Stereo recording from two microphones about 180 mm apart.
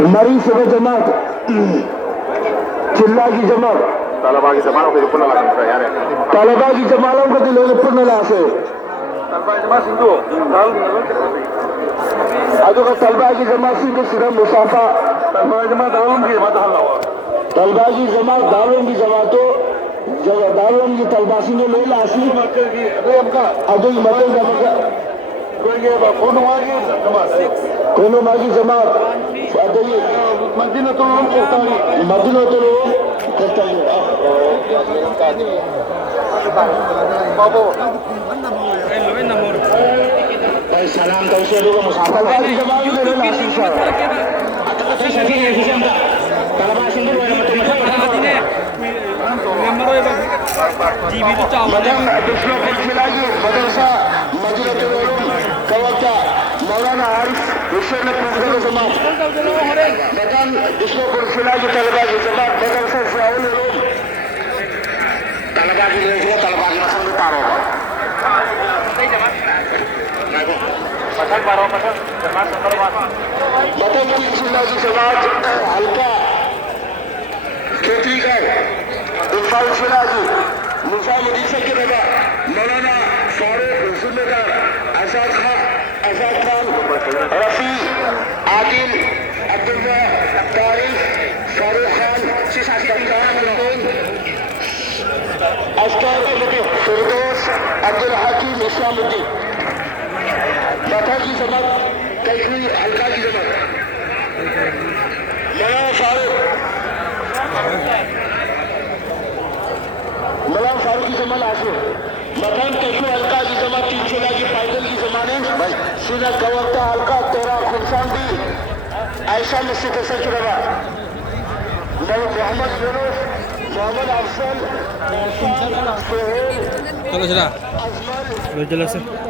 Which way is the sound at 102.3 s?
60° left (ahead or behind).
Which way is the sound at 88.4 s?
30° right (ahead or behind).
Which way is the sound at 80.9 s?
30° left (ahead or behind).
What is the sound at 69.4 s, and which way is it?
Speech, 65° left (ahead or behind).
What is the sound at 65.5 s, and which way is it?
Speech, 65° left (ahead or behind).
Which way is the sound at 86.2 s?
45° left (ahead or behind).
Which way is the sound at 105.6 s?
45° left (ahead or behind).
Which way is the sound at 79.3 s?
20° left (ahead or behind).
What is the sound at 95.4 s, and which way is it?
Run, 35° right (ahead or behind).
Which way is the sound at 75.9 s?
30° left (ahead or behind).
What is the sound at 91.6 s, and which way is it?
Vehicle, 60° right (ahead or behind).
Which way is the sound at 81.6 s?
50° left (ahead or behind).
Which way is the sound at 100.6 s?
20° left (ahead or behind).